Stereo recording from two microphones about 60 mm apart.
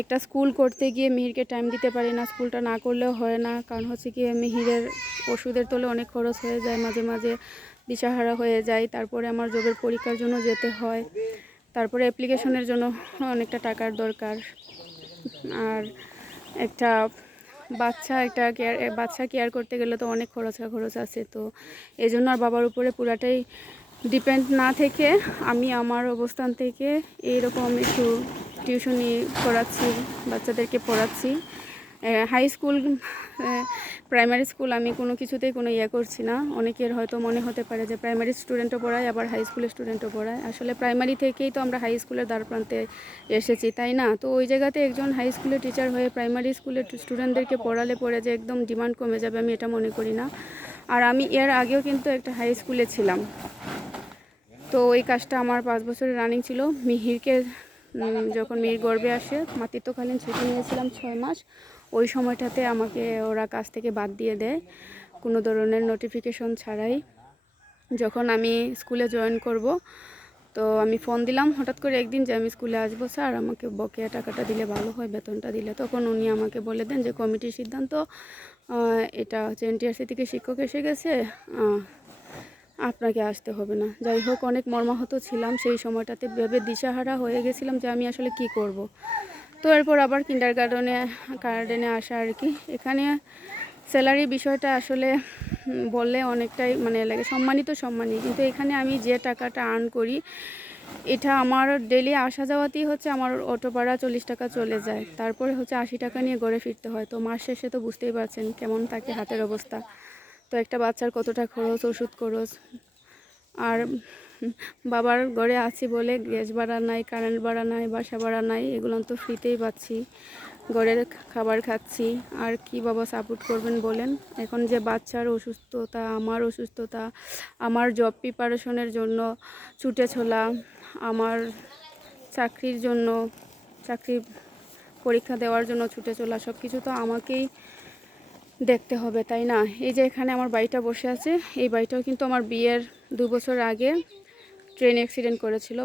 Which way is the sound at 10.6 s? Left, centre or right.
Centre.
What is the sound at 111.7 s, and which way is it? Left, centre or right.
Speech, right.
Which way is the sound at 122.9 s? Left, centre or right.
Right.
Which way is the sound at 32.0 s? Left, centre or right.
Centre.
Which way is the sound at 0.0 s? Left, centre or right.
Right.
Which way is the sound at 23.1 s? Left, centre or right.
Right.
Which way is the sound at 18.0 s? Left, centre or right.
Centre.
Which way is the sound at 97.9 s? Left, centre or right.
Centre.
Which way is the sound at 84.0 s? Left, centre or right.
Right.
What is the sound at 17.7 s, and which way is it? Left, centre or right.
Speech, centre.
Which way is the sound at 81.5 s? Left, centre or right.
Centre.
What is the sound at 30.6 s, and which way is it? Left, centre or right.
Speech, centre.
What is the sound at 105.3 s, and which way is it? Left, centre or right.
Speech, centre.